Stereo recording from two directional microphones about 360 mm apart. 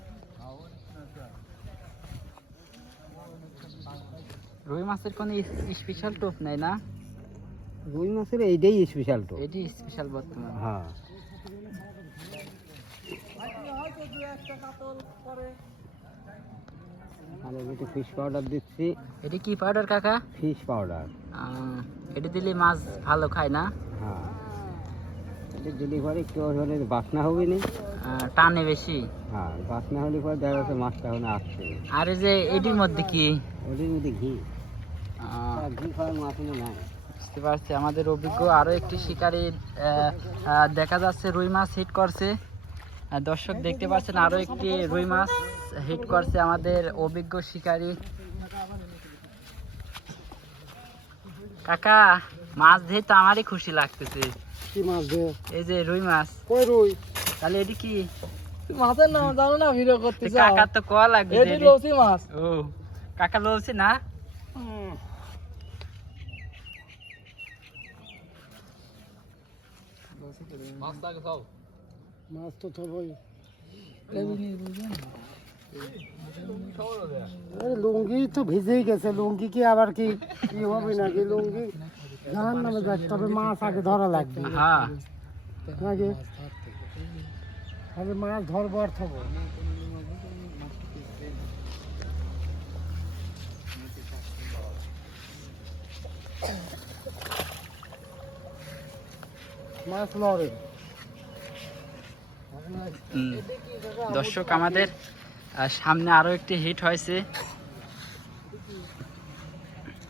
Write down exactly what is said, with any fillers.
রুই মাছের কোনো স্পেশাল টোপ নাই না? রুই মাছের এইটাই স্পেশাল টোপ, এটাই স্পেশাল বর্তমান। হ্যাঁ একটু ফিশ পাউডার দিচ্ছি। এটা কি পাউডার কাকা? Fish powder. এটা দিলে মাছ ভালো খায় না? হ্যাঁ এটা দিলে পরে একটু হলে বাসনা হবে না, টানে বেশি। হ্যাঁ বাসনা হলে পরে দেখা যাচ্ছে মাছটা হলে আসছে। আর এই যে এটির মধ্যে কি? ওটির মধ্যে ঘি। ঘি খাওয়ার মাছ নাই। বুঝতে পারছি। আমাদের অভিজ্ঞ আরও একটি শিকারি দেখা যাচ্ছে রুই মাছ হিট করছে। দর্শক দেখতে পাচ্ছেন আরও একটি রুই মাছ হিট করছে আমাদের অভিজ্ঞ শিকারি কাকা। মাছ দিয়ে তো আমারই খুশি লাগতেছে। কি মাছ দিয়ে? এই যে রুই মাছ। কই রুই? তাহলে এটি কি মাছের নাম জানো না? ভিডিও করতে কাকা তো কল লাগবে। এটি লৌসি মাছ। ও কাকা লৌসি না? মাছ লাগে খাও। মাছ তো থবই। লুঙ্গি তো ভিজেই গেছে। লুঙ্গি কি আবার কি কি হবে নাকি? লুঙ্গি জাহান নামে যাচ্ছে, তবে মাছ আগে ধরা লাগবে। হ্যাঁ আগে আগে মাছ ধরবো আর থবো। মাছ লড়ে। দর্শক আমাদের সামনে আরো একটি হিট হয়েছে।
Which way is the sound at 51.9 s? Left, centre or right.
Centre.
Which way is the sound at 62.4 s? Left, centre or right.
Centre.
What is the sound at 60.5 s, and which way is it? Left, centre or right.
Speech, centre.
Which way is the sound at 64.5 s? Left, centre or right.
Centre.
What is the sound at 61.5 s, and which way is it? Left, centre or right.
Speech, left.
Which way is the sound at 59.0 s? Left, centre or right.
Left.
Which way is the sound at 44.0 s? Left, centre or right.
Centre.